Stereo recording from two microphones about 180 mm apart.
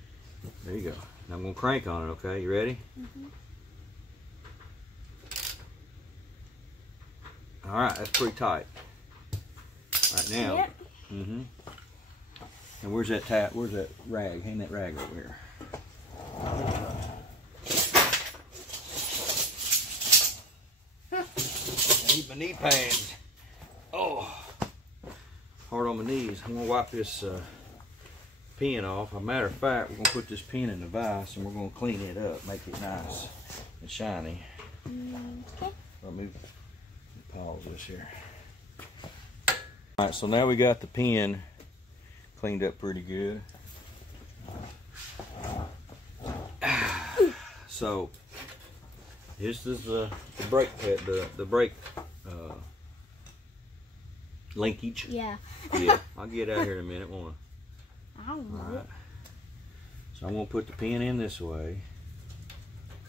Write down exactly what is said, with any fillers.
There you go. Now I'm going to crank on it, okay? You ready? Mm-hmm. All right, that's pretty tight. Right now. Yep. Mm-hmm. And where's that tap? Where's that rag? Hang that rag over here. I need my knee pads. Oh, hard on my knees. I'm gonna wipe this uh, pin off. As a matter of fact, we're gonna put this pin in the vise and we're gonna clean it up, make it nice and shiny. Okay. I'll move. Pause this here. All right, so now we got the pin cleaned up pretty good. So this is the, the brake pad, the the brake uh, linkage. Yeah. Yeah. I'll get out here in a minute, won't I? I don't know. All right. So I'm gonna put the pin in this way.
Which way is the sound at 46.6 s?
5° right (ahead or behind).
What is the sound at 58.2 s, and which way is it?
Speech, 30° left (ahead or behind).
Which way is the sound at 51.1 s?
10° right (ahead or behind).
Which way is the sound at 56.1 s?
5° right (ahead or behind).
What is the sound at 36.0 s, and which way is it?
Speech, 30° left (ahead or behind).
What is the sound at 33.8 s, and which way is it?
Speech, centre (ahead or behind).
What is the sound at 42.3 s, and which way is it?
Speech, 15° left (ahead or behind).